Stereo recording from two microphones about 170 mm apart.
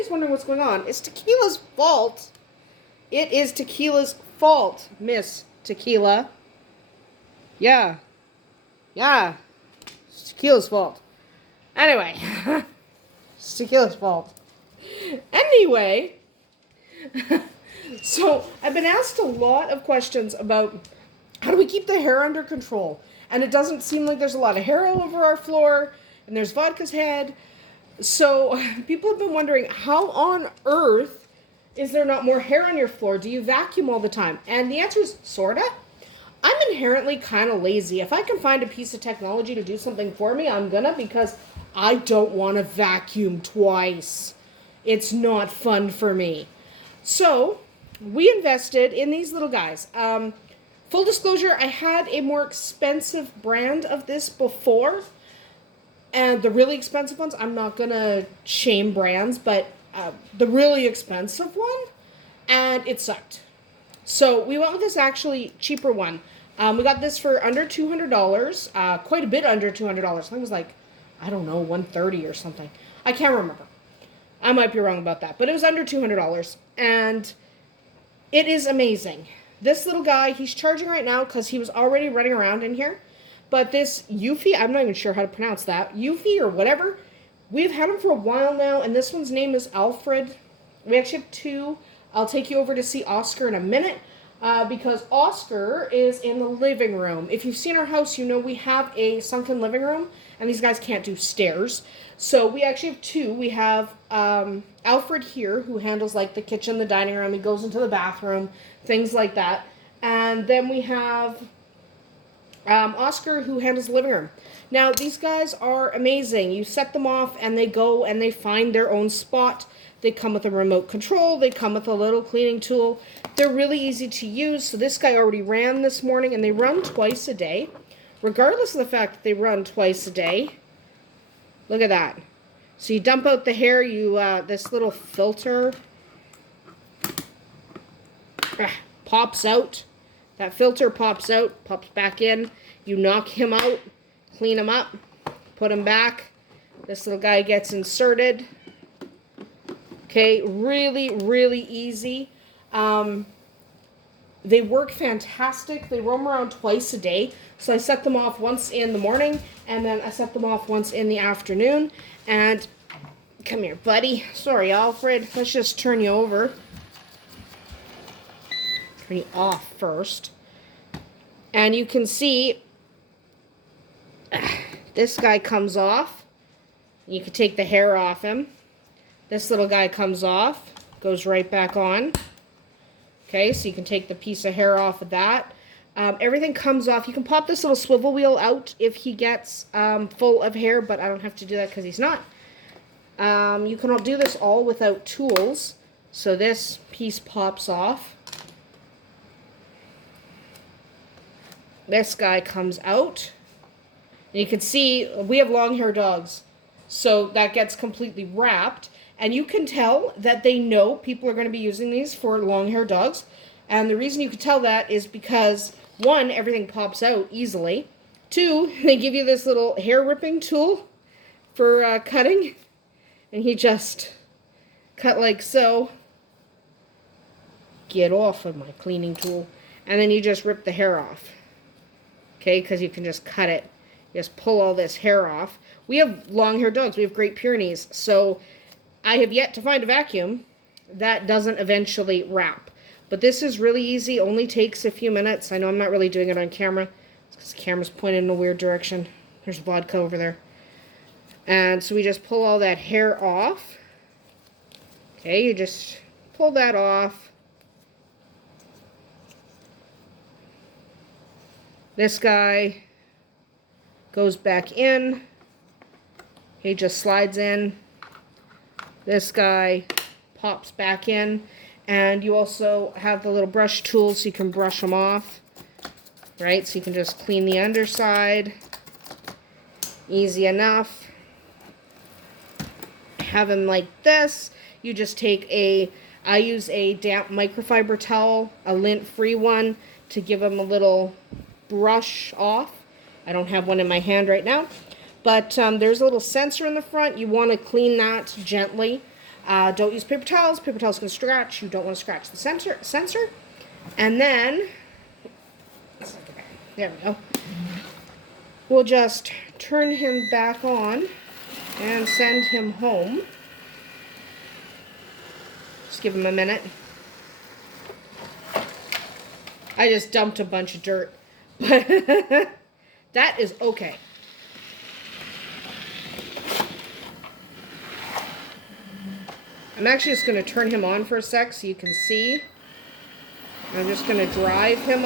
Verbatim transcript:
Wondering what's going on. It's Tequila's fault. It is Tequila's fault, Miss Tequila. Yeah. Yeah. It's Tequila's fault. Anyway. It's Tequila's fault. Anyway. So, I've been asked a lot of questions about how do we keep the hair under control? And it doesn't seem like there's a lot of hair all over our floor. And there's Vodka's head. So, people have been wondering, how on earth is there not more hair on your floor? Do you vacuum all the time? And the answer is, sorta. I'm inherently kind of lazy. If I can find a piece of technology to do something for me, I'm gonna, because I don't want to vacuum twice. It's not fun for me. So, we invested in these little guys. Um, full disclosure, I had a more expensive brand of this before. And the really expensive ones, I'm not going to shame brands, but uh, the really expensive one, and it sucked. So we went with this actually cheaper one. Um, we got this for under two hundred dollars, uh, quite a bit under two hundred dollars. I think it was like, I don't know, one hundred thirty dollars or something. I can't remember. I might be wrong about that, but it was under two hundred dollars. And it is amazing. This little guy, he's charging right now because he was already running around in here. But this Eufy, I'm not even sure how to pronounce that, Eufy or whatever, we've had him for a while now, and this one's name is Alfred. We actually have two. I'll take you over to see Oscar in a minute, uh, because Oscar is in the living room. If you've seen our house, you know we have a sunken living room, and these guys can't do stairs. So we actually have two. We have um, Alfred here, who handles like the kitchen, the dining room. He goes into the bathroom, things like that. And then we have Um, Oscar, who handles the living room. Now, these guys are amazing. You set them off, and they go, and they find their own spot. They come with a remote control. They come with a little cleaning tool. They're really easy to use. So this guy already ran this morning, and they run twice a day. Regardless of the fact that they run twice a day. Look at that. So you dump out the hair, you, uh, this little filter ah, pops out. That filter pops out, pops back in. You knock him out, clean him up, put him back. This little guy gets inserted. Okay, really, really easy. Um, they work fantastic. They roam around twice a day. So I set them off once in the morning, and then I set them off once in the afternoon. And come here, buddy. Sorry, Alfred. Let's just turn you over. You off first, and you can see this guy comes off You can take the hair off him. This little guy comes off, goes right back on. Okay, so you can take the piece of hair off of that. Um, everything comes off. You can pop this little swivel wheel out if he gets um, full of hair, but I don't have to do that because he's not. Um, you can do this all without tools. So this piece pops off. This guy comes out. And you can see we have long hair dogs. So that gets completely wrapped. And you can tell that they know people are going to be using these for long hair dogs. And the reason you can tell that is because, one, everything pops out easily. Two, they give you this little hair ripping tool for uh, cutting. And he just cut like so. Get off of my cleaning tool. And then you just rip the hair off. Okay, because you can just cut it. Just pull all this hair off. We have long hair dogs. We have Great Pyrenees. So I have yet to find a vacuum that doesn't eventually wrap. But this is really easy. Only takes a few minutes. I know I'm not really doing it on camera because the camera's pointed in a weird direction. There's vodka over there. And so we just pull all that hair off. Okay, you just pull that off. This guy goes back in. He just slides in. This guy pops back in. And you also have the little brush tool so you can brush them off. Right, so you can just clean the underside. Easy enough. Have him like this. You just take a, I use a damp microfiber towel, a lint-free one, to give him a little brush off. I don't have one in my hand right now. But um, there's a little sensor in the front. You want to clean that gently. Uh, don't use paper towels. Paper towels can scratch. You don't want to scratch the sensor. sensor. And then, there we go. We'll just turn him back on and send him home. Just give him a minute. I just dumped a bunch of dirt. But that is okay. I'm actually just going to turn him on for a sec so you can see. I'm just going to drive him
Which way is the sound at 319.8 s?
55° right (ahead or behind).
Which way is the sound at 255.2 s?
55° right (ahead or behind).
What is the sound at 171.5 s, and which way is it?
A woman's voice, 35° right (ahead or behind).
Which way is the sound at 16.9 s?
55° right (ahead or behind).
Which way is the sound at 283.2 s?
55° right (ahead or behind).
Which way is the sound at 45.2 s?
45° right (ahead or behind).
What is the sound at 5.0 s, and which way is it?
Speech, 60° right (ahead or behind).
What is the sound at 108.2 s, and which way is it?
A woman's voice, 35° right (ahead or behind).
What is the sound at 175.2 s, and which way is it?
Speech, 60° right (ahead or behind).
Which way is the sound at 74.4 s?
40° right (ahead or behind).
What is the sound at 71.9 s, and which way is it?
A woman's voice, 35° right (ahead or behind).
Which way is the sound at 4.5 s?
40° right (ahead or behind).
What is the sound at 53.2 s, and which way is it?
A woman's voice, 45° right (ahead or behind).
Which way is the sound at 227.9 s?
35° right (ahead or behind).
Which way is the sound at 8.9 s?
25° right (ahead or behind).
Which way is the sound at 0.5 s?
70° left (ahead or behind).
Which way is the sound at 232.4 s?
50° right (ahead or behind).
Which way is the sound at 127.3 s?
45° right (ahead or behind).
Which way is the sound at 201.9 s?
45° right (ahead or behind).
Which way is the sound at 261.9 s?
55° right (ahead or behind).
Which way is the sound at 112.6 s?
50° right (ahead or behind).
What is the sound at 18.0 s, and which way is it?
A woman's voice, 30° right (ahead or behind).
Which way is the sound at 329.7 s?
60° right (ahead or behind).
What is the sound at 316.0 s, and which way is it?
Speech, 55° right (ahead or behind).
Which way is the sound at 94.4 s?
55° right (ahead or behind).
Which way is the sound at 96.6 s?
40° right (ahead or behind).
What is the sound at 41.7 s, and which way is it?
A woman's voice, 35° right (ahead or behind).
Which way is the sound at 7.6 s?
50° right (ahead or behind).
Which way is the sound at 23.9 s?
25° right (ahead or behind).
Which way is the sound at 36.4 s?
30° right (ahead or behind).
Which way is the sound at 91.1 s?
45° right (ahead or behind).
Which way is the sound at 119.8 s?
35° right (ahead or behind).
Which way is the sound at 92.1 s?
30° right (ahead or behind).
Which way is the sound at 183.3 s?
40° right (ahead or behind).